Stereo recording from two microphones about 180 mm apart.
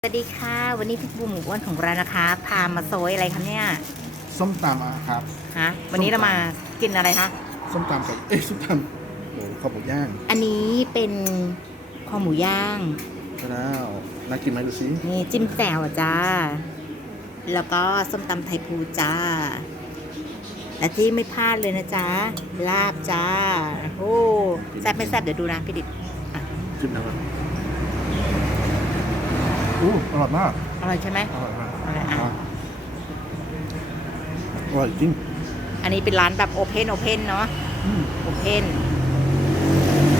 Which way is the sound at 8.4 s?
50° right (ahead or behind).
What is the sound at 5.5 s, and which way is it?
Speech, 10° left (ahead or behind).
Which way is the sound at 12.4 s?
10° left (ahead or behind).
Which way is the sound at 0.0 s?
10° left (ahead or behind).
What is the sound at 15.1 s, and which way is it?
Speech, 5° left (ahead or behind).